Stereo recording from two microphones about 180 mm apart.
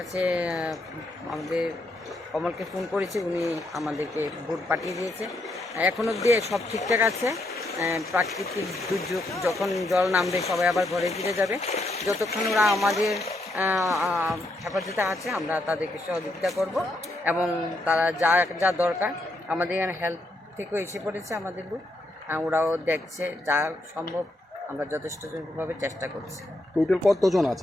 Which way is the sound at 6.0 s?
Centre (ahead or behind).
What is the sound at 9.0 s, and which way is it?
Speech, centre (ahead or behind).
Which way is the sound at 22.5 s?
10° right (ahead or behind).